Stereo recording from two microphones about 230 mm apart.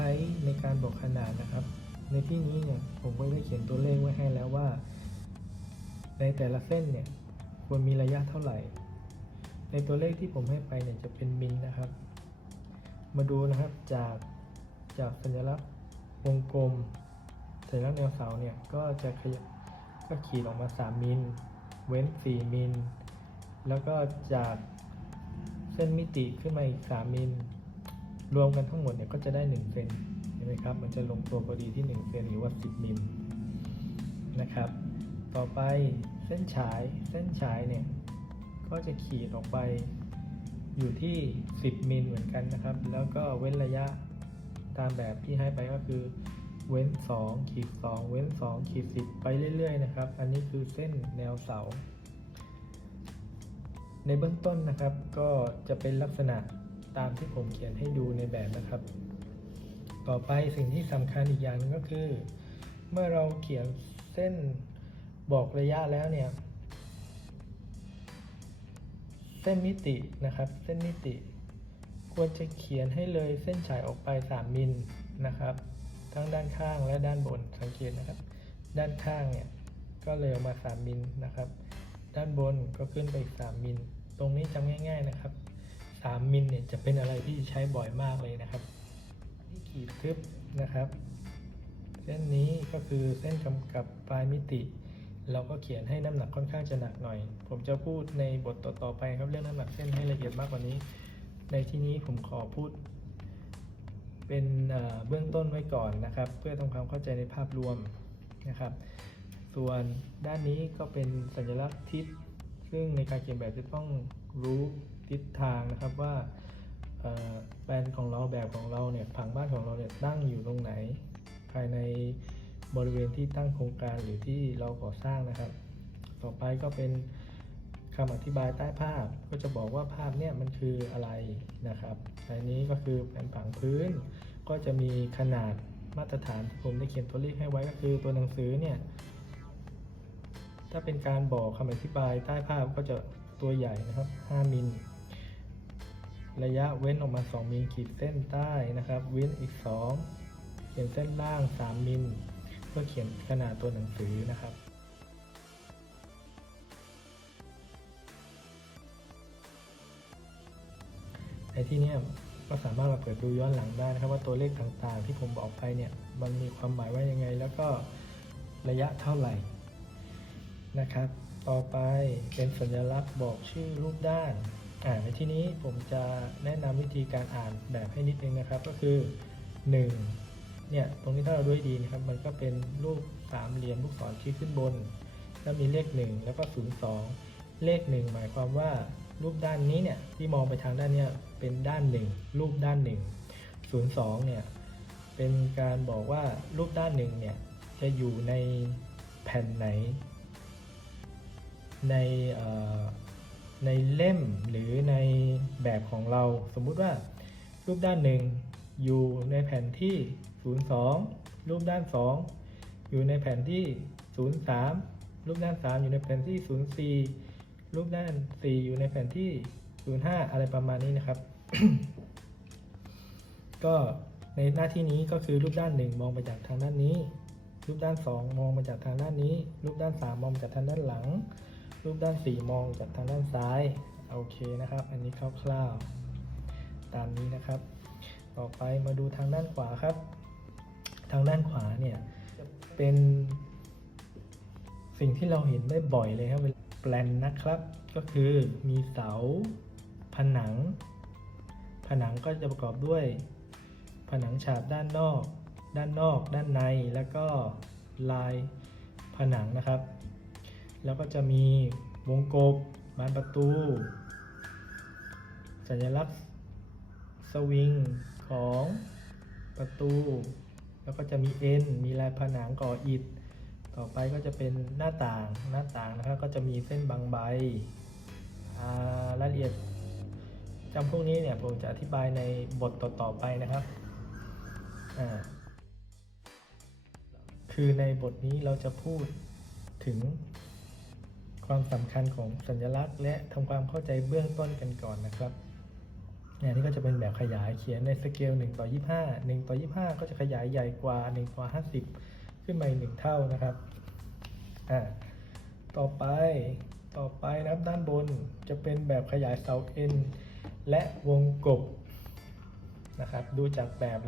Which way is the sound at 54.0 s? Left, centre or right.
Centre.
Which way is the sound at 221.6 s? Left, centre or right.
Centre.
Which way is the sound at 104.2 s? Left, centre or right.
Right.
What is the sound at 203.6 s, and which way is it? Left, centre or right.
Music, centre.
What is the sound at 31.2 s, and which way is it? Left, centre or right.
Speech, centre.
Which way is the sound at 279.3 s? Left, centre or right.
Centre.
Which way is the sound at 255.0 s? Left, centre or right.
Right.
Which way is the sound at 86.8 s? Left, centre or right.
Centre.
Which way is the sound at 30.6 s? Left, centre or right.
Centre.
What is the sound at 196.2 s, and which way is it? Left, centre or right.
Speech, centre.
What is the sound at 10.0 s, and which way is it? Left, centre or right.
Speech, centre.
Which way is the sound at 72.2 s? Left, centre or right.
Centre.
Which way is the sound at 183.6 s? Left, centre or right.
Centre.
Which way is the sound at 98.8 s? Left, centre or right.
Right.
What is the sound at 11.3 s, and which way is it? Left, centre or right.
Speech, centre.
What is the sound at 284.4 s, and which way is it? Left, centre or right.
Crow, centre.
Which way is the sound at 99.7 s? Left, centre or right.
Centre.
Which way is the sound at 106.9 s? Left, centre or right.
Centre.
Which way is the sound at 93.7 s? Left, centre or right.
Right.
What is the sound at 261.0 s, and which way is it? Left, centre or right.
Speech, centre.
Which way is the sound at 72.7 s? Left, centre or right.
Right.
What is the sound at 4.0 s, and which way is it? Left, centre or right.
Speech, centre.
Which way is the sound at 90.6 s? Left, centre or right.
Right.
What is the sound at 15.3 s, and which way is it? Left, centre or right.
Speech, centre.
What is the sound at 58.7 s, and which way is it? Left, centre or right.
Speech, right.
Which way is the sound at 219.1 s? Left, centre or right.
Centre.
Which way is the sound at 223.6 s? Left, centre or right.
Right.